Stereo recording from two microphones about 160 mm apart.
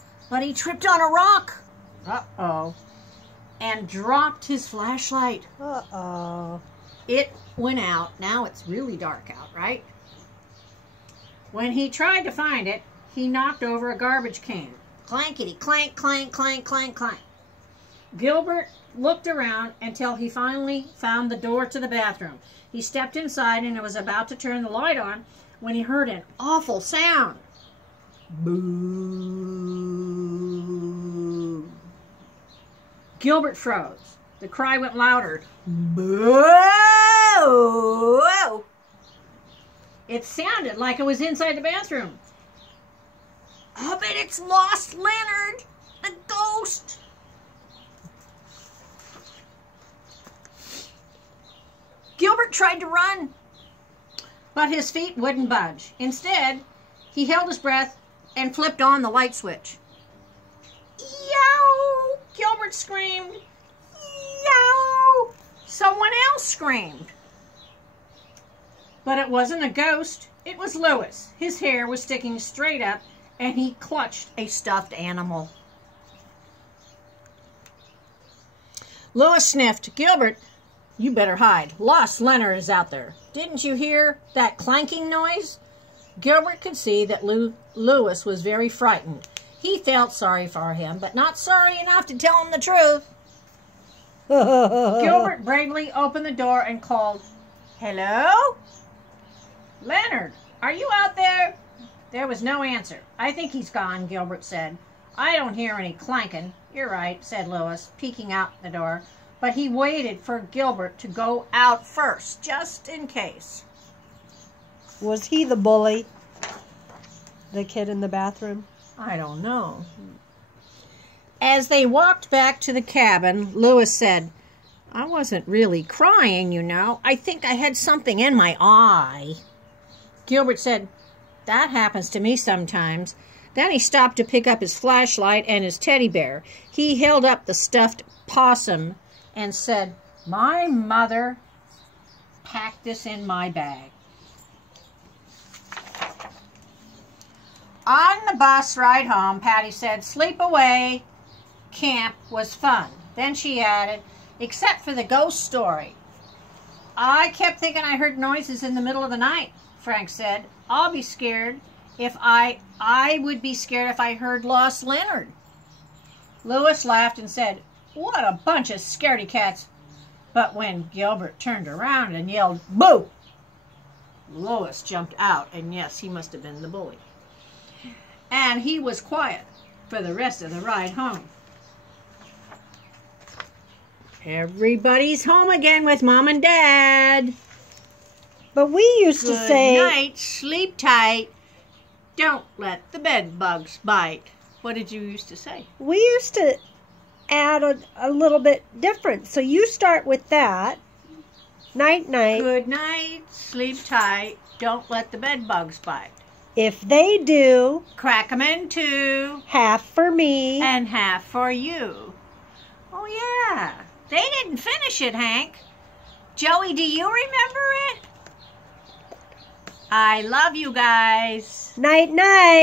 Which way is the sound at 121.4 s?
45° right (ahead or behind).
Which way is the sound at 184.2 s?
55° right (ahead or behind).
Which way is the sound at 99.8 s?
5° right (ahead or behind).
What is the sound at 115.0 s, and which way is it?
Speech, centre (ahead or behind).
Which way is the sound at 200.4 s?
15° right (ahead or behind).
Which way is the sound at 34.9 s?
10° left (ahead or behind).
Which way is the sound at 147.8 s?
20° right (ahead or behind).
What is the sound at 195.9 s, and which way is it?
A woman's voice, 10° right (ahead or behind).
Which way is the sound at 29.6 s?
10° right (ahead or behind).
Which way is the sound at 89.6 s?
30° right (ahead or behind).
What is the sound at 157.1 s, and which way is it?
Speech, 10° right (ahead or behind).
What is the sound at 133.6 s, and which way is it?
Speech, 55° right (ahead or behind).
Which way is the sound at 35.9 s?
10° right (ahead or behind).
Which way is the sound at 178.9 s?
5° right (ahead or behind).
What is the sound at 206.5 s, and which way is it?
Speech, 10° right (ahead or behind).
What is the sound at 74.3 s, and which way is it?
A woman's voice, 10° right (ahead or behind).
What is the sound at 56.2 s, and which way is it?
Speech, 20° left (ahead or behind).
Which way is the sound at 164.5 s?
25° right (ahead or behind).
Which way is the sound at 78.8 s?
45° right (ahead or behind).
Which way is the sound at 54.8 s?
25° left (ahead or behind).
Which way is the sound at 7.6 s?
30° right (ahead or behind).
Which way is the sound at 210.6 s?
10° left (ahead or behind).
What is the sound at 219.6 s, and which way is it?
Speech, 5° left (ahead or behind).